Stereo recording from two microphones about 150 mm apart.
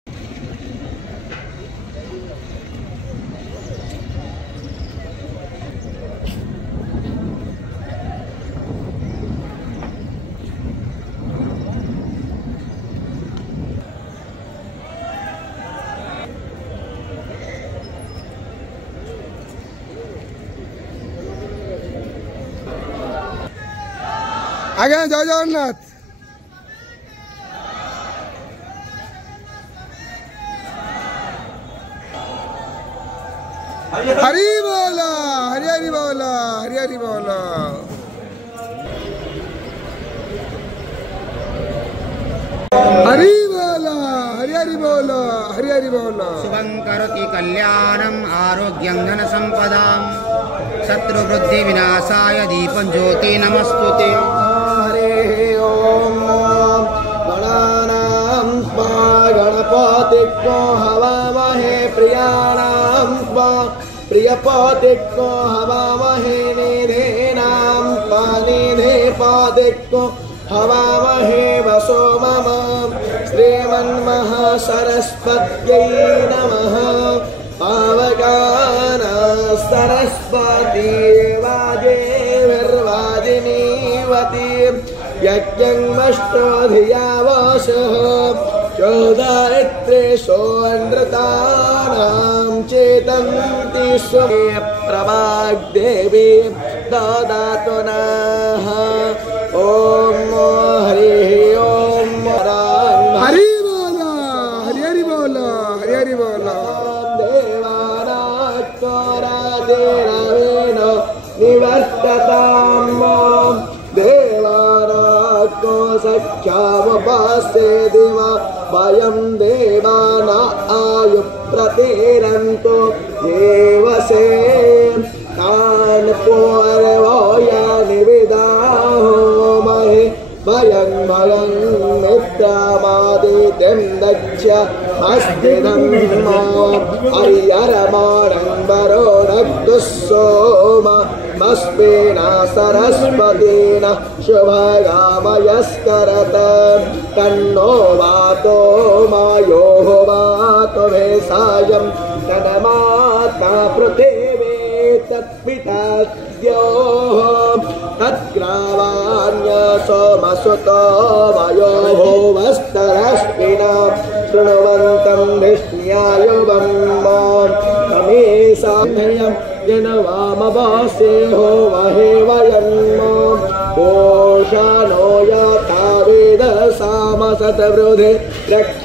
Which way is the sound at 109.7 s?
35° right (ahead or behind).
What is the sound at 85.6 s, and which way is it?
Music, 50° right (ahead or behind).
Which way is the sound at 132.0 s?
50° right (ahead or behind).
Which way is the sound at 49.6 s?
90° right.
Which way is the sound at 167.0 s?
55° right (ahead or behind).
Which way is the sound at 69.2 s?
50° right (ahead or behind).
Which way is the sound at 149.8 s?
35° right (ahead or behind).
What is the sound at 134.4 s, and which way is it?
A man's voice, 45° right (ahead or behind).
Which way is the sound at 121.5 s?
45° right (ahead or behind).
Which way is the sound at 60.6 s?
40° right (ahead or behind).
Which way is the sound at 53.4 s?
70° right (ahead or behind).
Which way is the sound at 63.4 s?
50° right (ahead or behind).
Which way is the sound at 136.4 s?
40° right (ahead or behind).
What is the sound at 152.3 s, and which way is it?
Music, 50° right (ahead or behind).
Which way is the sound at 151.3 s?
45° right (ahead or behind).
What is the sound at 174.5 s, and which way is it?
Music, 55° right (ahead or behind).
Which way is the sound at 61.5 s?
30° right (ahead or behind).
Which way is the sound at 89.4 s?
35° right (ahead or behind).